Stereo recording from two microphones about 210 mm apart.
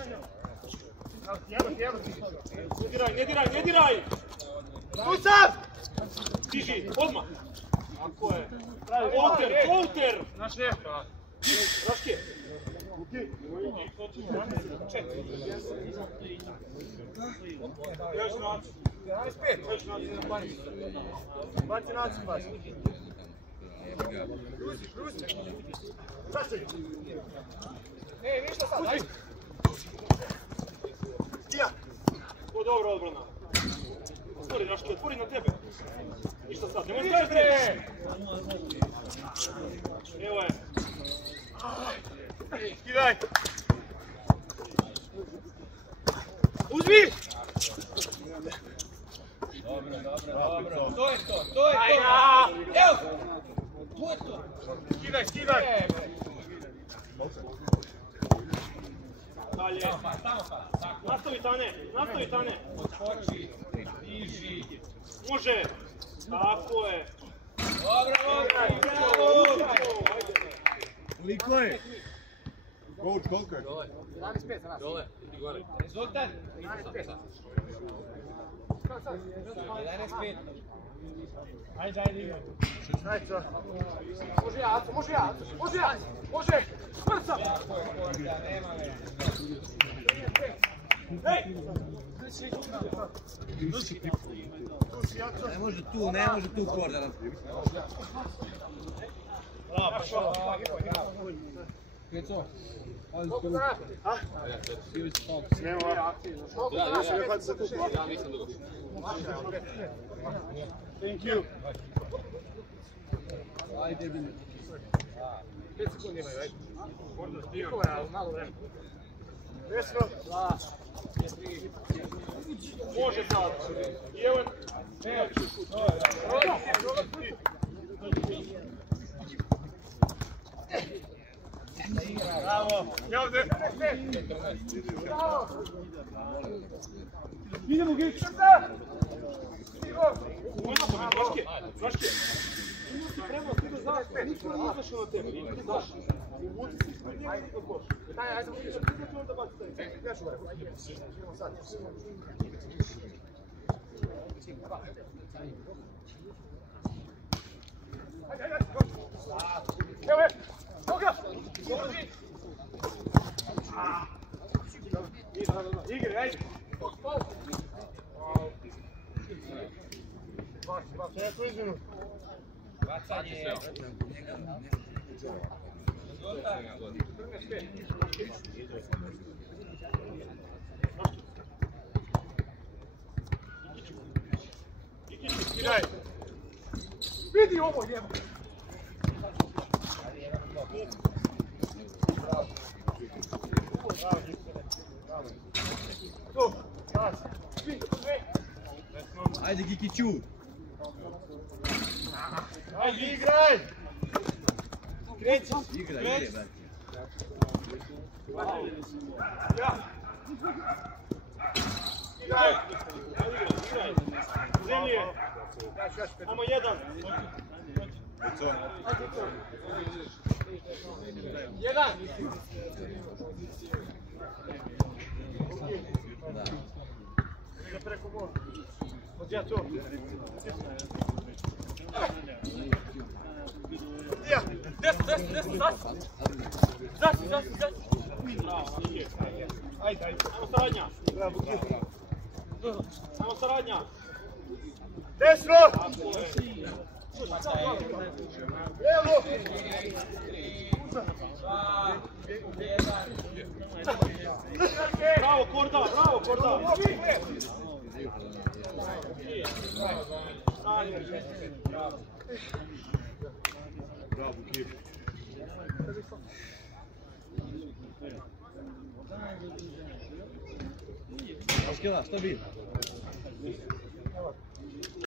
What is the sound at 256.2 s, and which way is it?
Speech, 30° right (ahead or behind).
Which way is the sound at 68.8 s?
30° right (ahead or behind).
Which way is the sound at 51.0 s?
35° right (ahead or behind).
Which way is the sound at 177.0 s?
50° right (ahead or behind).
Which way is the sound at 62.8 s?
10° right (ahead or behind).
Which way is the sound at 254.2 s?
40° right (ahead or behind).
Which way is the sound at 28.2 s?
35° right (ahead or behind).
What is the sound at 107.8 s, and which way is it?
Speech, 30° right (ahead or behind).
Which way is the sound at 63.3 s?
15° right (ahead or behind).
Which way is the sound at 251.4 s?
30° right (ahead or behind).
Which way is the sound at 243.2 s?
30° right (ahead or behind).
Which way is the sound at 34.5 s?
35° right (ahead or behind).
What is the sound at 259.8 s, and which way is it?
Basketball bounce, 30° right (ahead or behind).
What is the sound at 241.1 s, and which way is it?
Speech, 20° right (ahead or behind).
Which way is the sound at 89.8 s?
30° right (ahead or behind).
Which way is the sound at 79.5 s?
35° right (ahead or behind).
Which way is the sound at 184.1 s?
50° right (ahead or behind).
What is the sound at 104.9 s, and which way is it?
Speech, 50° left (ahead or behind).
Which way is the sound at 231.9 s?
5° left (ahead or behind).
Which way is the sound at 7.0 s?
35° right (ahead or behind).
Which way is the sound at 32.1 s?
Centre (ahead or behind).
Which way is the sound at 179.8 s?
45° left (ahead or behind).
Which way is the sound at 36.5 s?
30° right (ahead or behind).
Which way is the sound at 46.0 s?
15° right (ahead or behind).